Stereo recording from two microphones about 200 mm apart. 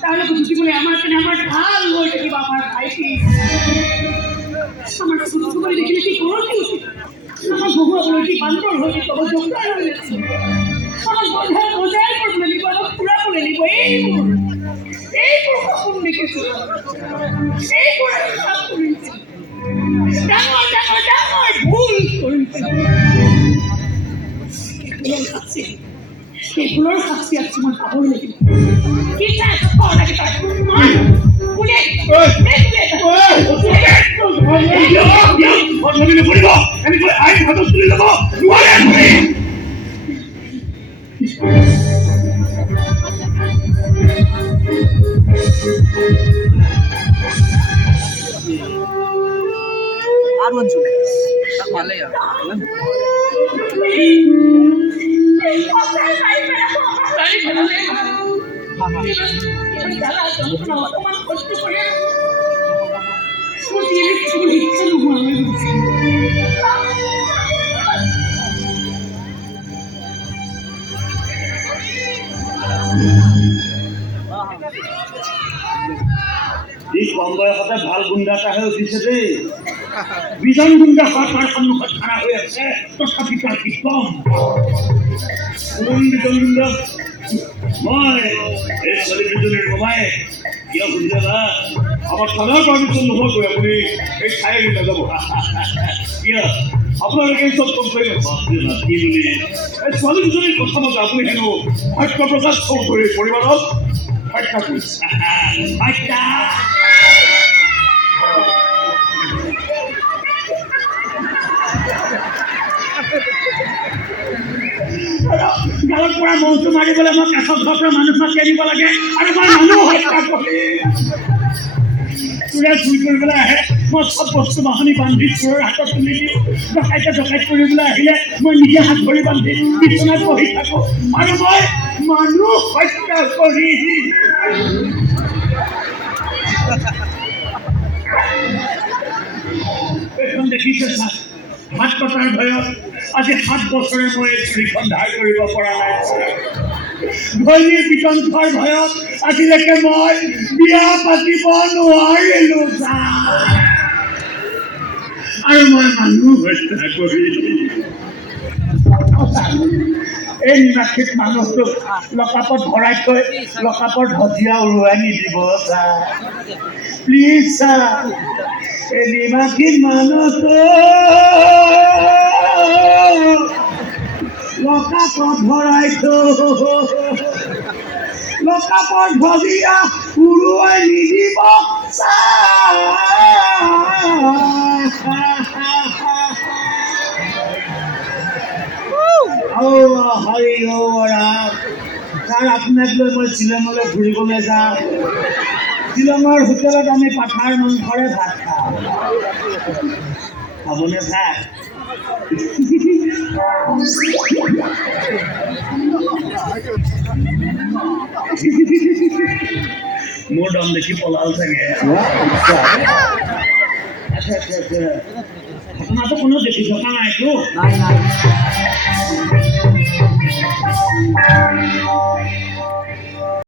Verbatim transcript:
তাহলে বুঝছি বলে আমার কেন আমার ঢাল বলতে কি বাবার ভাইকে আমার বুঝছি বলে দেখি কি করছি আমার বহু বলে কি বান্তর হয়ে তবে যোগদান হয়ে আমার বোঝা বোঝাই করবে নি বড় পুরা করে নিব এই এই কোন দেখেছো এই করে সব করেছি ডাঙর ডাঙর ডাঙর ভুল করেছি এগুলো খাচ্ছি এগুলোর খাচ্ছি আর তোমার খাবো নাকি কি চাই খাওয়া নাকি তাই কুড়ে আমি আইন হাতে তুলে দেবো আর মন শুনে ভালোই হবে এই কম বয়সতে ভাল গুণ্ডা এটাহে উঠিছে দেই বিজন গুণ্ডা হাতৰ সন্মুখত খাৰা হৈ আছে তথাপি তাৰ কি কম কোন বিজন গুণ্ডা মই এই ছোৱালী দুজনীৰ মোমাই কিয় বুজিলা আমাৰ থানাৰ পাৰ্মিশ্যন নহ'বগৈ আপুনি এই ঠাই নাযাব কিয় আপোনালোকে চব কমপ্লেইন কি বুলি এই ছোৱালী দুজনীৰ কথা মতে আপুনি হেনো সত্যপ্ৰকাশ চৌধুৰীৰ পৰিবাৰক হত্যা কৰিছে হত্যা গাঁৱৰ পৰা মনটো মাৰিবলৈ মই কাষৰ ঘৰৰ মানুহক কেনিব লাগে আৰু মই মানুহ হত্যা কৰি চুৰে চুৰি কৰিবলৈ আহে মই চব বস্তু বাহনি বান্ধি চোৰৰ হাতত তুলি দিওঁ ডকাইতে ডকাইত কৰিবলৈ আহিলে মই নিজে হাত ভৰি বান্ধি বিচনাত বহি থাকোঁ আৰু মই মানুহ হত্যা কৰি এইখন দেখিছে ছাৰ হাত কটাৰ ভয়ত আজি সাত বছৰে মই চুৰিখন ধাৰ কৰিব পৰা নাই ঘৈণীৰ বিকণ্ঠৰ ভয়ত আজিলৈকে মই বিয়া পাতিব নোৱাৰিলোঁ আৰু মই মানুহ হত্যা কৰি এই নিমাক্ষিত মানুহটোক লকাপত ভৰাই থৈ লকাপৰ ধজিয়া উৰুৱাই নিদিব ছাৰ প্লিজ ছাৰ এই নিমাক্ষিত মানুহটো লকাপত ভৰাই থৈ লকাপৰ ধজিয়া উৰুৱাই নিদিব ছাৰ হৰি ৰাম ছাৰ আপোনাক লৈ মই শ্বিলঙলৈ ঘূৰিবলৈ যাওঁ শ্বিলঙৰ হোটেলত আমি পাঠাৰ মাংসৰে ভাত খাওঁ খাবনে ছাৰ মোৰ দম দেখি পলাল চাগে আচ্ছা আচ্ছা আচ্ছা ঘটনাটো কোনো দেখি থকা নাইতো নাই নাই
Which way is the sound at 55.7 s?
45° left (ahead or behind).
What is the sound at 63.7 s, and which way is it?
Speech, 40° left (ahead or behind).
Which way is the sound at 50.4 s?
5° right (ahead or behind).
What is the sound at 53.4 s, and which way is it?
Music, 40° left (ahead or behind).